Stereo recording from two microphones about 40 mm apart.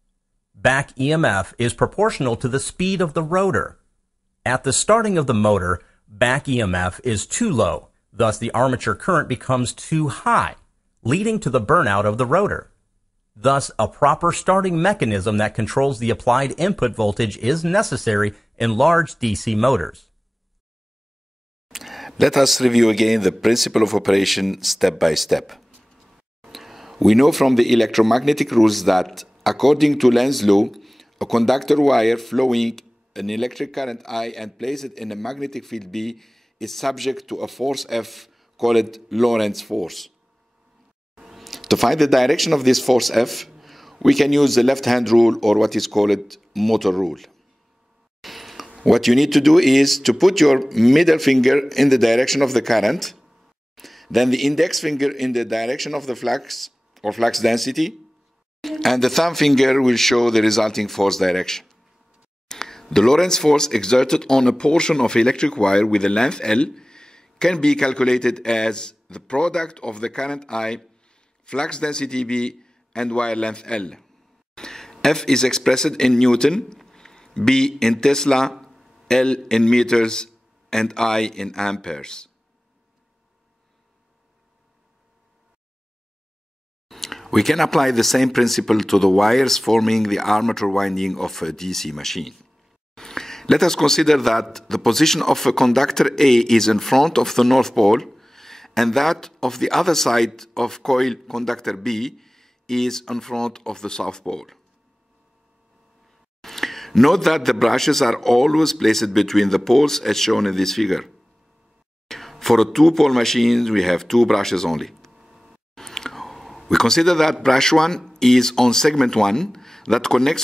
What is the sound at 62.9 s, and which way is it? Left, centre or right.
Speech, centre.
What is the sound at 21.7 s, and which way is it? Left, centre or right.
Speech, centre.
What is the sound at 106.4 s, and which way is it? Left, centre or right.
A man's voice, centre.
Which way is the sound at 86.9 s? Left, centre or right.
Centre.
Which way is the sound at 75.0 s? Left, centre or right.
Centre.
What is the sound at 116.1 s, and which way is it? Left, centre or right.
Whispering, centre.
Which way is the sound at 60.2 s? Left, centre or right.
Centre.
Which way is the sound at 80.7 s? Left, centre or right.
Centre.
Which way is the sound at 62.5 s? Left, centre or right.
Centre.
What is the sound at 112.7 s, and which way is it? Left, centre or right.
Speech, centre.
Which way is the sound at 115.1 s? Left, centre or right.
Centre.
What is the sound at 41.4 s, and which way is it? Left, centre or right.
Speech, centre.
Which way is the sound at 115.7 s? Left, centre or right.
Centre.